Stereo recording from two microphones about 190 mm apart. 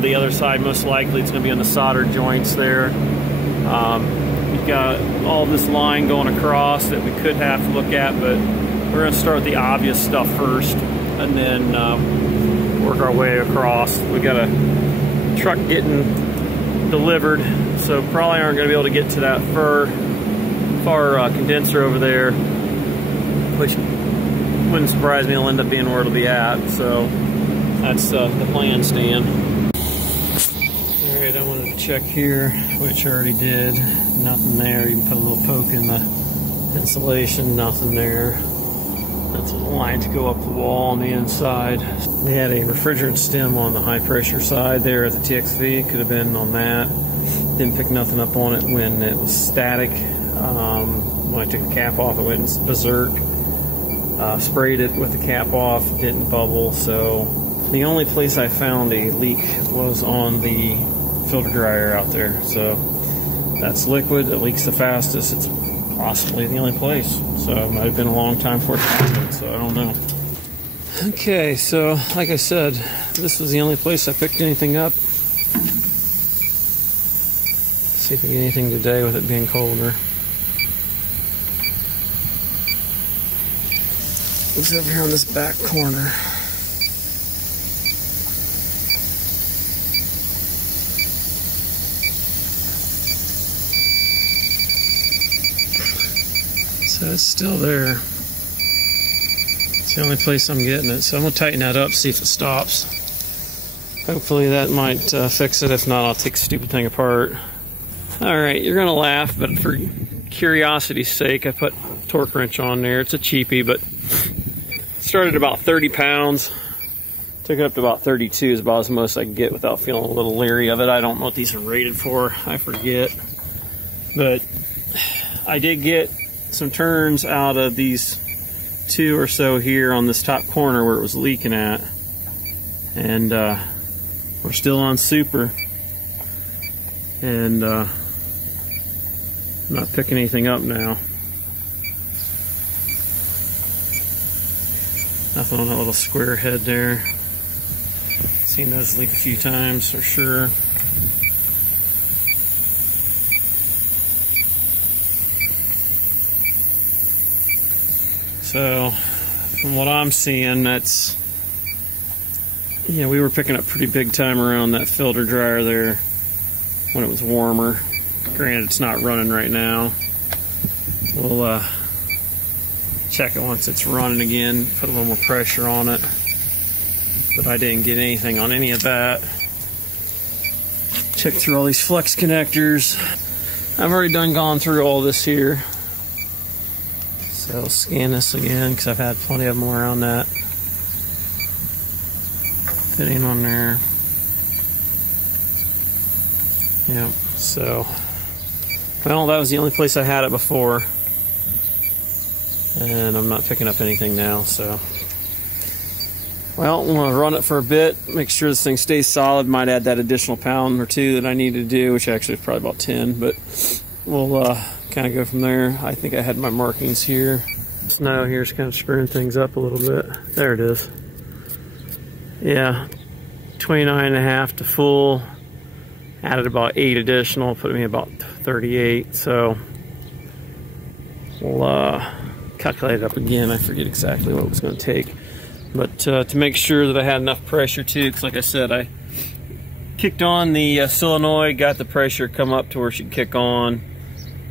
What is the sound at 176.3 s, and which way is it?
Rodents, 15° right (ahead or behind).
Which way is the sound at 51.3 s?
20° left (ahead or behind).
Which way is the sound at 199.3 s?
5° left (ahead or behind).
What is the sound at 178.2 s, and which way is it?
Speech, 5° left (ahead or behind).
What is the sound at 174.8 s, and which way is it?
Speech, 5° left (ahead or behind).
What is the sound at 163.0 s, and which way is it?
Speech, 5° left (ahead or behind).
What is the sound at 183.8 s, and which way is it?
Speech, 5° left (ahead or behind).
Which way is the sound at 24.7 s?
10° right (ahead or behind).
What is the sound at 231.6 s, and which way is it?
Speech, 5° right (ahead or behind).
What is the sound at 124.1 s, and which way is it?
Speech, 35° left (ahead or behind).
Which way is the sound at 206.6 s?
15° left (ahead or behind).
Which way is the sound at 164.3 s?
5° left (ahead or behind).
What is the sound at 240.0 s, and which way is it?
Speech, 5° left (ahead or behind).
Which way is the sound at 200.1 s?
5° right (ahead or behind).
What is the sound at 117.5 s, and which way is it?
Speech, 20° left (ahead or behind).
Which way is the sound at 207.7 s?
10° left (ahead or behind).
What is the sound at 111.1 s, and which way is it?
Speech, centre (ahead or behind).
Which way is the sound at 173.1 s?
5° right (ahead or behind).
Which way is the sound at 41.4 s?
10° left (ahead or behind).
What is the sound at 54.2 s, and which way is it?
Speech, 15° left (ahead or behind).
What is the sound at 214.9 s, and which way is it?
Speech, 5° left (ahead or behind).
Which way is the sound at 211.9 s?
10° left (ahead or behind).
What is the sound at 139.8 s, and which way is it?
Speech, 10° left (ahead or behind).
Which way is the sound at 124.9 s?
40° left (ahead or behind).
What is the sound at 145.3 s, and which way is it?
Speech, 10° left (ahead or behind).